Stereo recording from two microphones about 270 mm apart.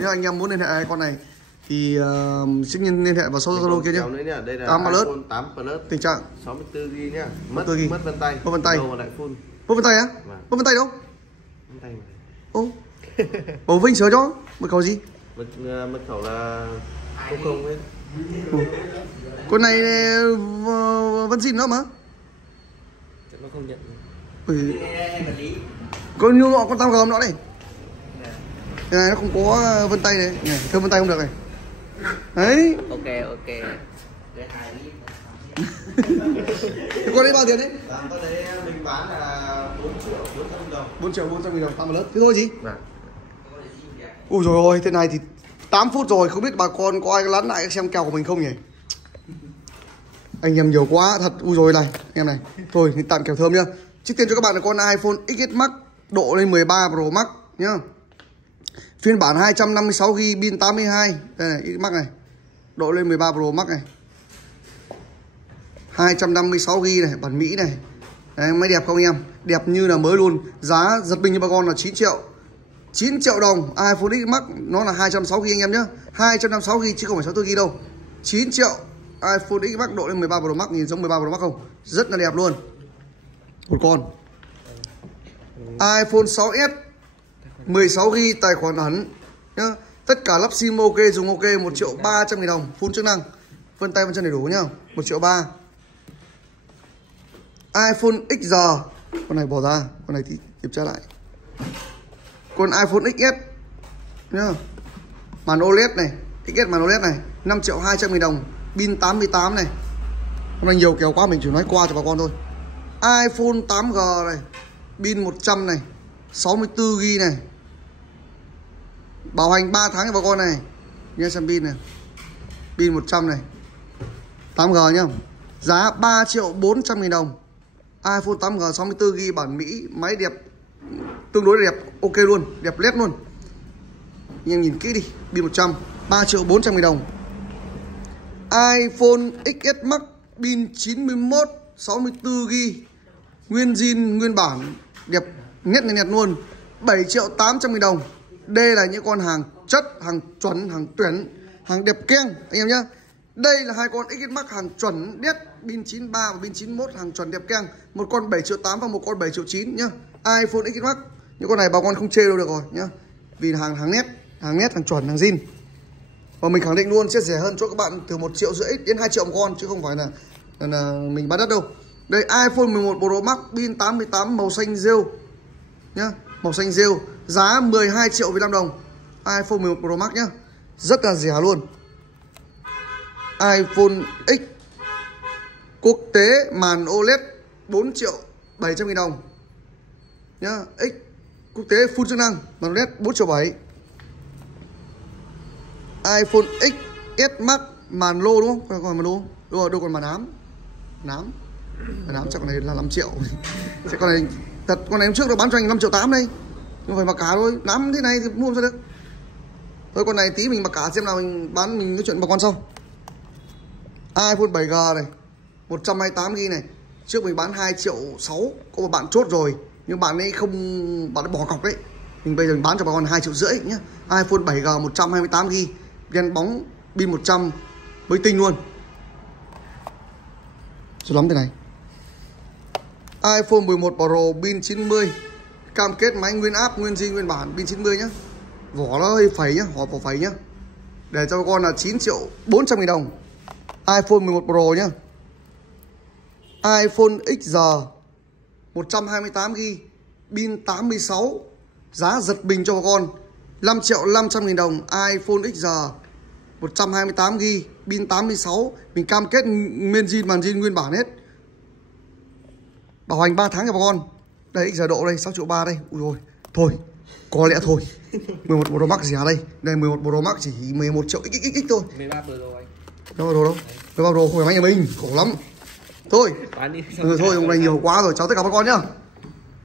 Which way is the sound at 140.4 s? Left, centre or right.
Centre.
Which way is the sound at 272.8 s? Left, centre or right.
Centre.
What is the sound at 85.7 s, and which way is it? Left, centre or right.
A man's voice, centre.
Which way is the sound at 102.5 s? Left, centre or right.
Centre.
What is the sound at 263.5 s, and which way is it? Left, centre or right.
A man's voice, centre.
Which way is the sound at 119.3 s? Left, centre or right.
Centre.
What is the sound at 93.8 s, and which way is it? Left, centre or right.
Speech, centre.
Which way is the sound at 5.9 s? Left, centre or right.
Centre.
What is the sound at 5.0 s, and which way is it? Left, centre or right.
Speech, centre.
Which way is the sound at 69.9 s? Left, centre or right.
Centre.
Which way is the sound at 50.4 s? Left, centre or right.
Centre.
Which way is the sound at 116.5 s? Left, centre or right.
Centre.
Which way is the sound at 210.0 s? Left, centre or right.
Centre.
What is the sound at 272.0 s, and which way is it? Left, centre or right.
A man's voice, right.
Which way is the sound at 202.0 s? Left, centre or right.
Centre.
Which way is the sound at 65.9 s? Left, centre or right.
Centre.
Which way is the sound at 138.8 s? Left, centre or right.
Centre.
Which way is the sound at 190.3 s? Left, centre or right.
Centre.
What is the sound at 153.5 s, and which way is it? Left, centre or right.
A man's voice, centre.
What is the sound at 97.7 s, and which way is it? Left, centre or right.
Speech, centre.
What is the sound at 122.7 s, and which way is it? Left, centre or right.
A man's voice, centre.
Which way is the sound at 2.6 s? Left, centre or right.
Centre.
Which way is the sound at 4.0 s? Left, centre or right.
Centre.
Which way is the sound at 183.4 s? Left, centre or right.
Centre.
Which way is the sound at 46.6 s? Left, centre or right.
Centre.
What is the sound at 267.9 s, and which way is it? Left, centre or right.
A woman's voice, right.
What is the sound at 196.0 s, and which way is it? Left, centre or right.
A man's voice, centre.